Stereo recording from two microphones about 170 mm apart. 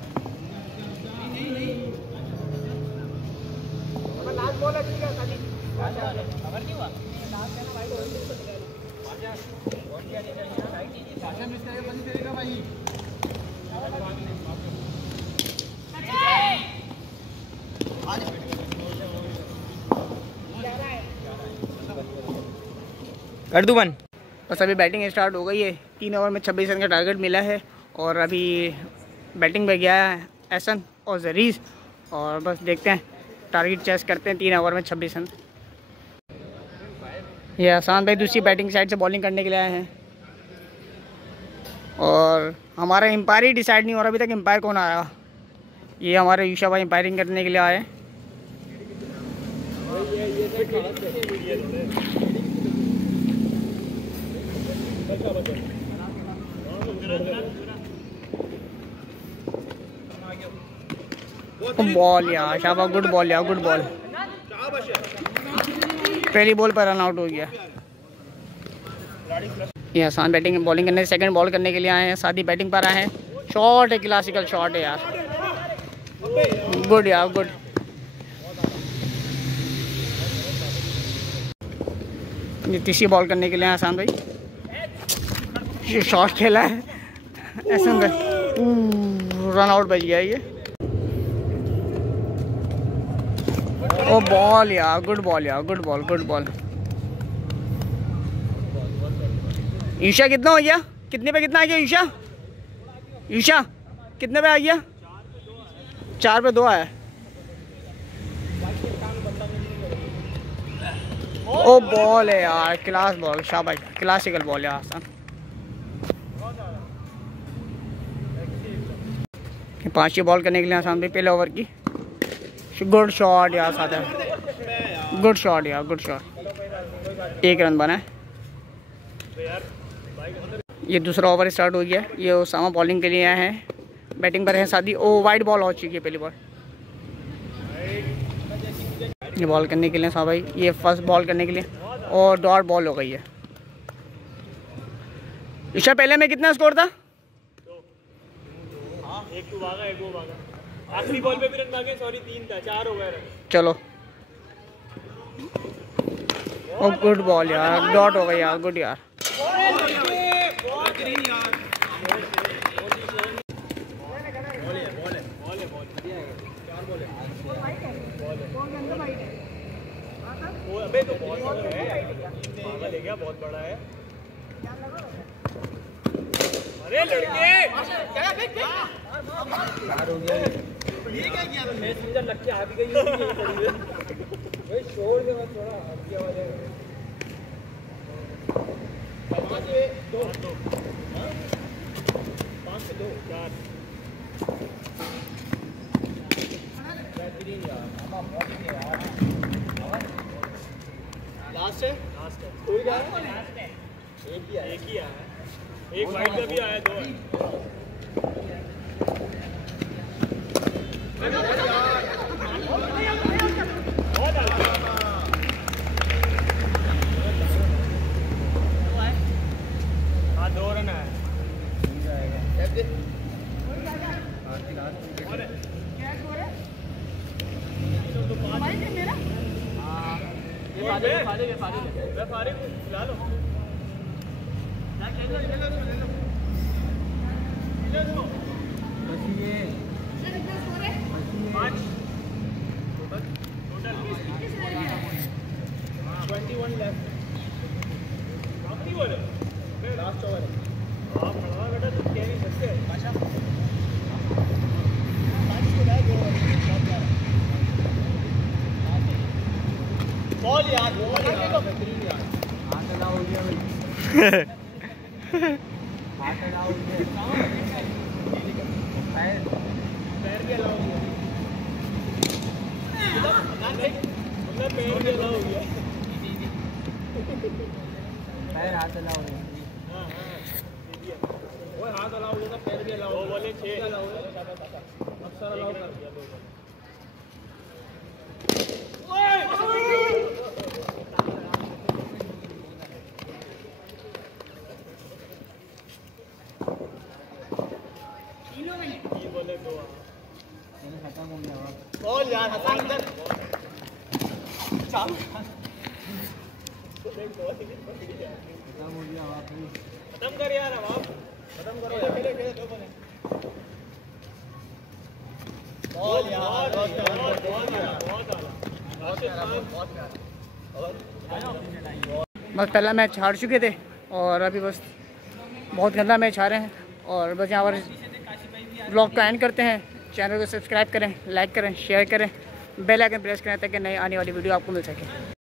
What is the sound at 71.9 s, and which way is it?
Speech, 10° right (ahead or behind).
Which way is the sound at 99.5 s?
5° right (ahead or behind).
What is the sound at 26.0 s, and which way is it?
Speech, 15° right (ahead or behind).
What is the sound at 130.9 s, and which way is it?
Speech, 5° right (ahead or behind).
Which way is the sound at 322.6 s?
5° right (ahead or behind).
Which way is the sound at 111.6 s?
15° right (ahead or behind).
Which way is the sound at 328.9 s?
5° right (ahead or behind).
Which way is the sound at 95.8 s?
10° right (ahead or behind).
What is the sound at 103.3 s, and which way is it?
Speech, 10° right (ahead or behind).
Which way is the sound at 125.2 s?
10° right (ahead or behind).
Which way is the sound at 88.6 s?
10° right (ahead or behind).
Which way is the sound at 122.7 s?
10° right (ahead or behind).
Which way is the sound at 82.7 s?
10° right (ahead or behind).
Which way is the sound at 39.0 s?
25° right (ahead or behind).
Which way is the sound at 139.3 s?
10° right (ahead or behind).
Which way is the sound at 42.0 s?
15° right (ahead or behind).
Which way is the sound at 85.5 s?
Centre (ahead or behind).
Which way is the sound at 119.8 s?
5° right (ahead or behind).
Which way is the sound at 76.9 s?
5° right (ahead or behind).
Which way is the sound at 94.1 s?
15° right (ahead or behind).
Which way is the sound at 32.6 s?
5° right (ahead or behind).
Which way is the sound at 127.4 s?
5° right (ahead or behind).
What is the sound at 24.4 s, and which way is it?
Speech, 5° right (ahead or behind).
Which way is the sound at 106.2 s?
5° right (ahead or behind).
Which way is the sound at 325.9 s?
5° right (ahead or behind).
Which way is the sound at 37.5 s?
10° right (ahead or behind).